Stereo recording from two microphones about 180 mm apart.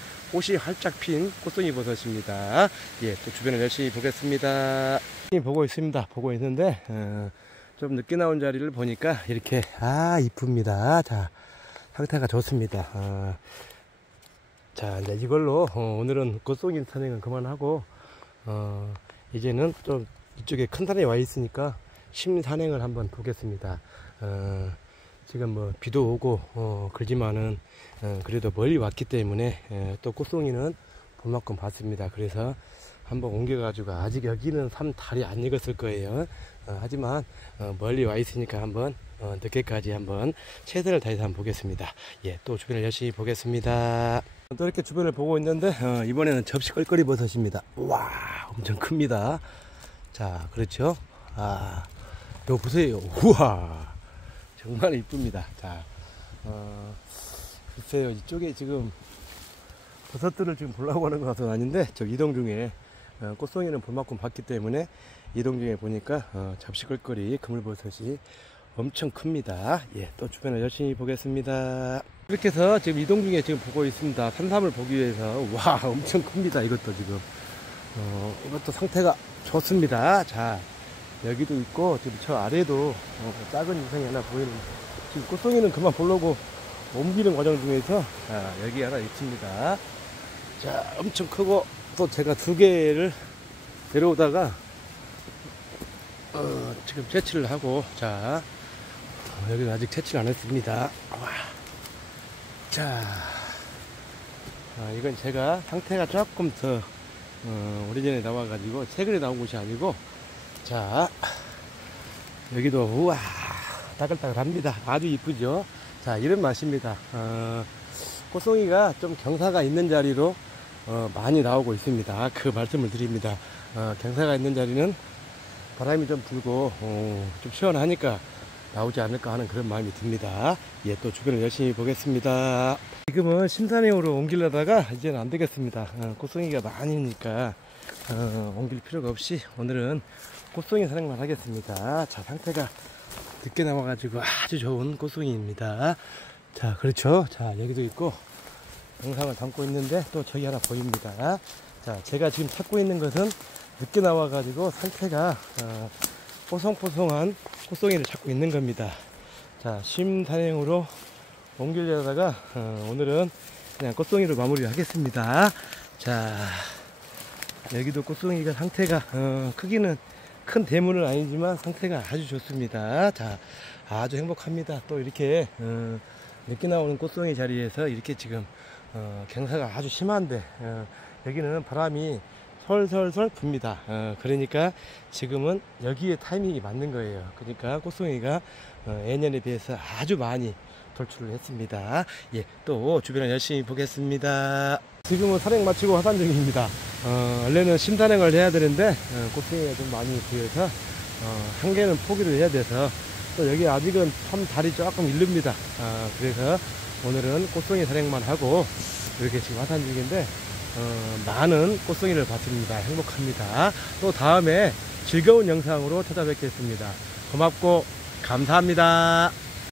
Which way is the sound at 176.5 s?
25° left (ahead or behind).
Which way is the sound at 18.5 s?
5° left (ahead or behind).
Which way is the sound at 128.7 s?
5° right (ahead or behind).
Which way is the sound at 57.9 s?
30° left (ahead or behind).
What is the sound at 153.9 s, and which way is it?
Speech, 15° left (ahead or behind).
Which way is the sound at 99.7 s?
Centre (ahead or behind).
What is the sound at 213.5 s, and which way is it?
Speech, centre (ahead or behind).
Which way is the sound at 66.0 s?
5° left (ahead or behind).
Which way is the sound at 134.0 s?
5° left (ahead or behind).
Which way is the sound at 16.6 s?
10° right (ahead or behind).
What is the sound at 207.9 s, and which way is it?
Speech, centre (ahead or behind).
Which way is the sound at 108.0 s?
Centre (ahead or behind).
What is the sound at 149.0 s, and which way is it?
Speech, 10° left (ahead or behind).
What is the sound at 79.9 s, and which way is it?
Speech, 5° left (ahead or behind).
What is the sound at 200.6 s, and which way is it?
Speech, centre (ahead or behind).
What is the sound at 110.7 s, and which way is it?
Speech, 20° left (ahead or behind).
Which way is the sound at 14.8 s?
5° left (ahead or behind).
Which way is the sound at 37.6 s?
5° left (ahead or behind).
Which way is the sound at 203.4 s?
15° left (ahead or behind).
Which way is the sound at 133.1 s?
15° left (ahead or behind).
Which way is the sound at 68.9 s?
5° left (ahead or behind).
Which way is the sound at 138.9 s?
Centre (ahead or behind).